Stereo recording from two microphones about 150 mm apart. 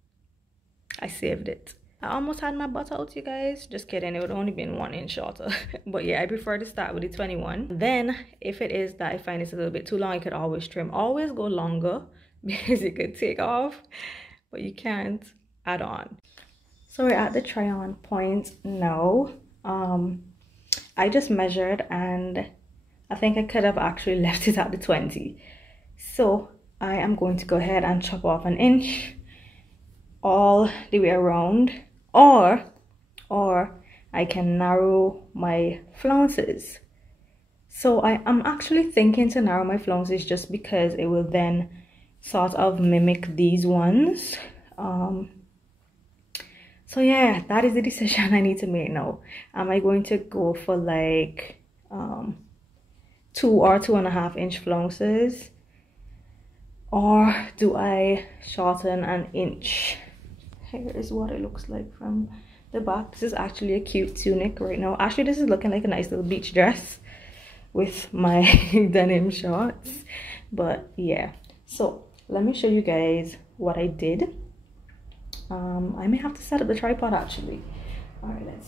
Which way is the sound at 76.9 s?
25° left (ahead or behind).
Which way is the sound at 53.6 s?
10° left (ahead or behind).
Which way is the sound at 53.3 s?
20° left (ahead or behind).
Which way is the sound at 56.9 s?
10° left (ahead or behind).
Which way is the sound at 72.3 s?
30° left (ahead or behind).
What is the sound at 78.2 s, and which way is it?
Speech, 45° left (ahead or behind).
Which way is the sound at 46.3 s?
10° left (ahead or behind).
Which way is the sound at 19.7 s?
15° left (ahead or behind).